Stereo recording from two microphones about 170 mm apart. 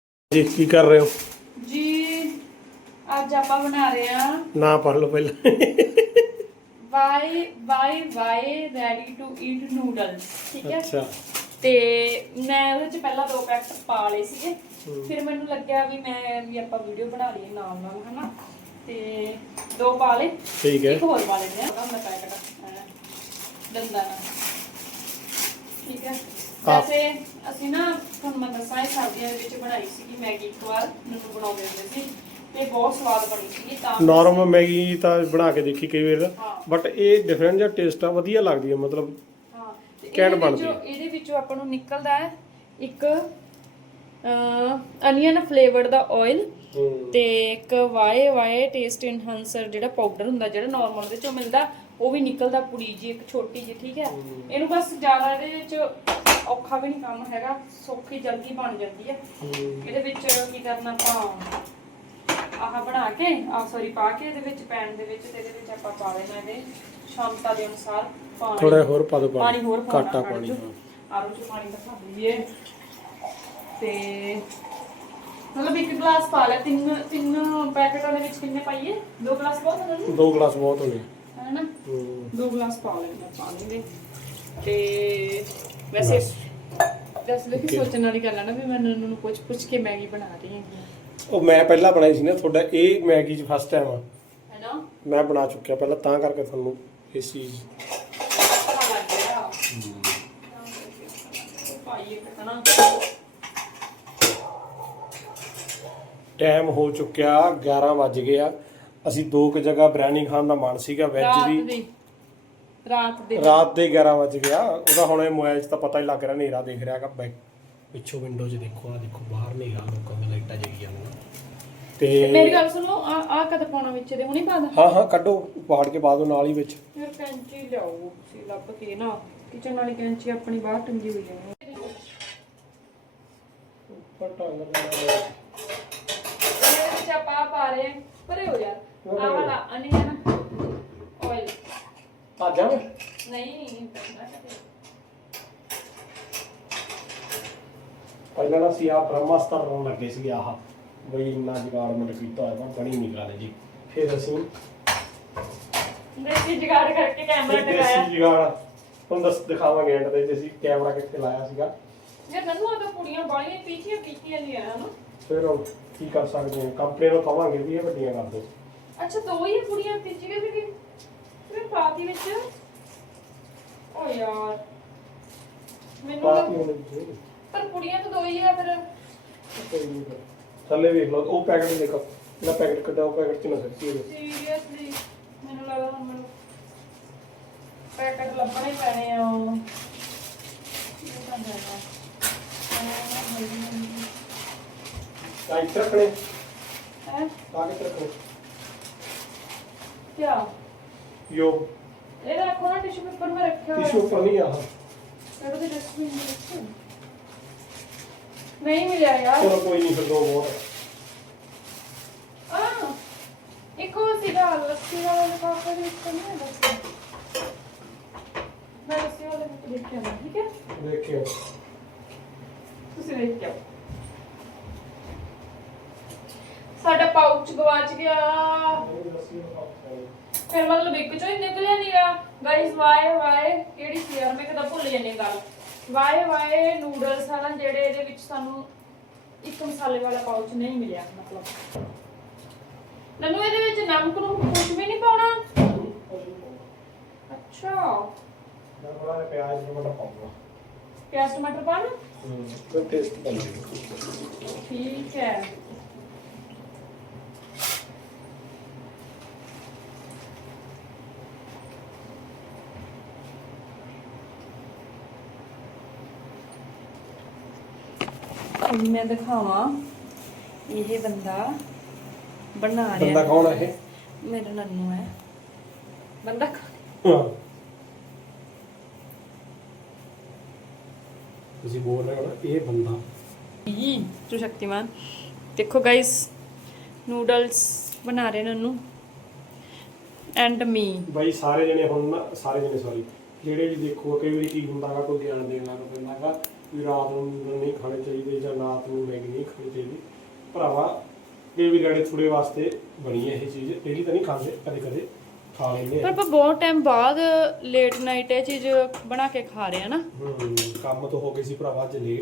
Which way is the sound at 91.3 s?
40° right (ahead or behind).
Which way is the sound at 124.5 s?
45° right (ahead or behind).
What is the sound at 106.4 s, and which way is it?
A man's voice, centre (ahead or behind).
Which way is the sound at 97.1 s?
40° right (ahead or behind).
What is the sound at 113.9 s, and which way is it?
Speech, 15° right (ahead or behind).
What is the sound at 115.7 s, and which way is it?
Speech, 20° right (ahead or behind).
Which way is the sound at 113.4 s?
30° right (ahead or behind).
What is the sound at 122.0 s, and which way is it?
Speech, 15° right (ahead or behind).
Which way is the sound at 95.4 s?
35° right (ahead or behind).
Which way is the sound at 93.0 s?
10° right (ahead or behind).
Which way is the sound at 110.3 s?
10° right (ahead or behind).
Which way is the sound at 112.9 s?
15° right (ahead or behind).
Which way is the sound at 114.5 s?
Centre (ahead or behind).